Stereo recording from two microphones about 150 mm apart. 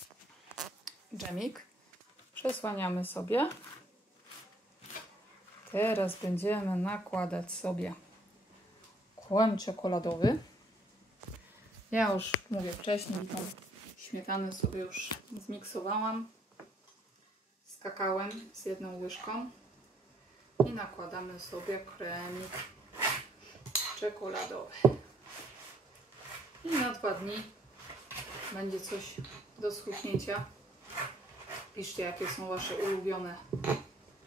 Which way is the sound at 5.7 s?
15° left (ahead or behind).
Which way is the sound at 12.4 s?
35° left (ahead or behind).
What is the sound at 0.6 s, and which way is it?
Zipper, centre (ahead or behind).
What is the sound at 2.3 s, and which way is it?
Speech, 15° left (ahead or behind).